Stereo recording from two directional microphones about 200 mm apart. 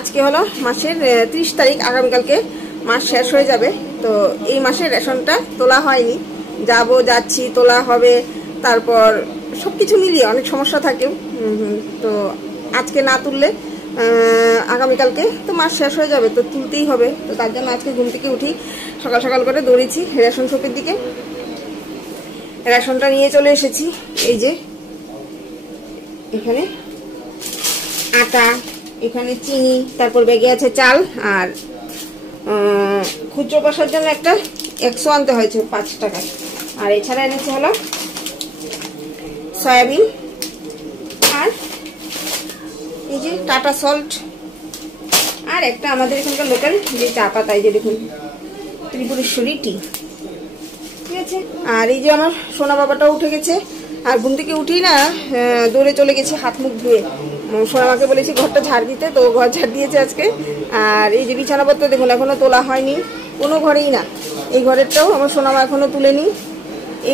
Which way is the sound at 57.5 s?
10° right (ahead or behind).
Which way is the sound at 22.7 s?
10° left (ahead or behind).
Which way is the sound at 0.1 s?
10° left (ahead or behind).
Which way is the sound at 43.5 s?
5° right (ahead or behind).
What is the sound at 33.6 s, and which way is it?
Speech, 5° left (ahead or behind).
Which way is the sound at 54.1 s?
5° left (ahead or behind).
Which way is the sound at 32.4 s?
10° right (ahead or behind).